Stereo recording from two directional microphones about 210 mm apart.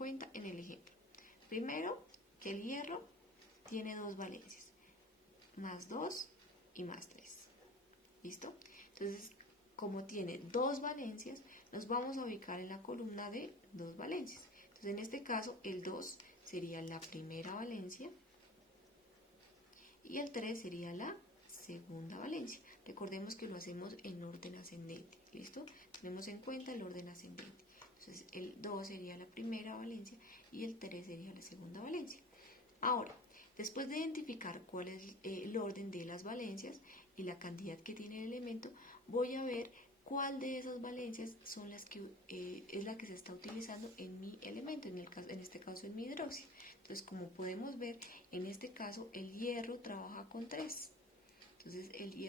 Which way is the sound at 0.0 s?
40° left (ahead or behind).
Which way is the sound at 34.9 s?
40° left (ahead or behind).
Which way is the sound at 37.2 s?
40° left (ahead or behind).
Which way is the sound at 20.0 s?
40° left (ahead or behind).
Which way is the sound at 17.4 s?
40° left (ahead or behind).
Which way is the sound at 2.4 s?
40° left (ahead or behind).